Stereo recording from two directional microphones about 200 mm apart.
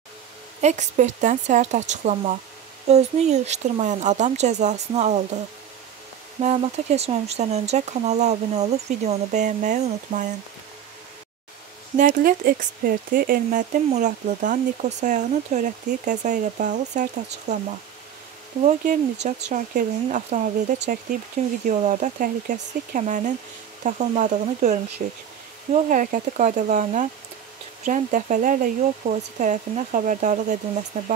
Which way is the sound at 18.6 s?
40° right (ahead or behind).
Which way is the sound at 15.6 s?
40° right (ahead or behind).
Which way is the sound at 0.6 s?
35° right (ahead or behind).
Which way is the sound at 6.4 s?
35° right (ahead or behind).